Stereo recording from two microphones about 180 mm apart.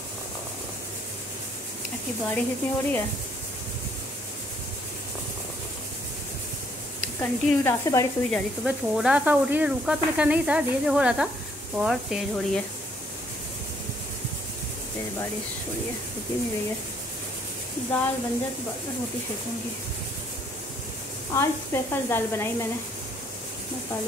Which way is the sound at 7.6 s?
15° left (ahead or behind).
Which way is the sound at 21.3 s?
15° left (ahead or behind).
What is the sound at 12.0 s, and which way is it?
Speech, 5° right (ahead or behind).